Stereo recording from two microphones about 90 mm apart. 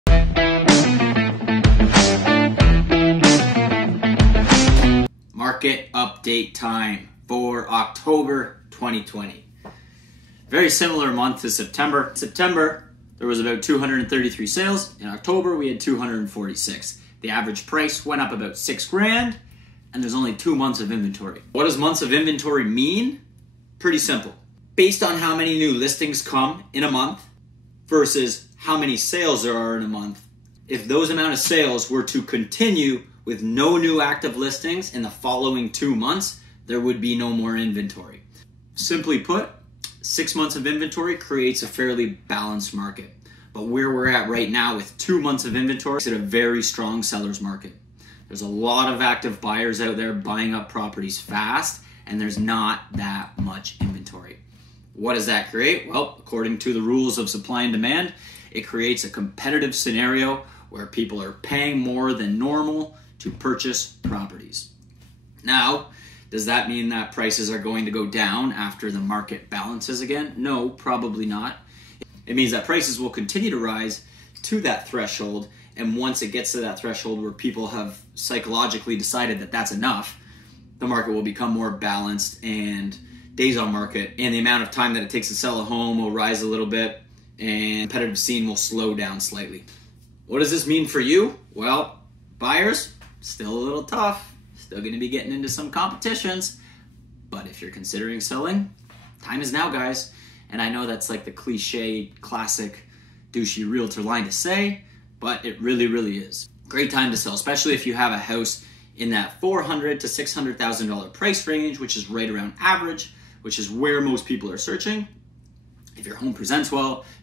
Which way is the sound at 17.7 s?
25° right (ahead or behind).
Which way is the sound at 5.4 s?
40° right (ahead or behind).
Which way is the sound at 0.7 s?
Centre (ahead or behind).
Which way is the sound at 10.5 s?
30° right (ahead or behind).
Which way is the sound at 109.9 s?
40° right (ahead or behind).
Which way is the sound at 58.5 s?
35° right (ahead or behind).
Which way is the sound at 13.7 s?
20° right (ahead or behind).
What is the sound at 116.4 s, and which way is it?
Speech, 30° right (ahead or behind).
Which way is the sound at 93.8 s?
35° right (ahead or behind).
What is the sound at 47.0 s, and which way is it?
Speech, 40° right (ahead or behind).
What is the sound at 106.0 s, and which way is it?
Speech, 35° right (ahead or behind).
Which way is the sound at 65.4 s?
30° right (ahead or behind).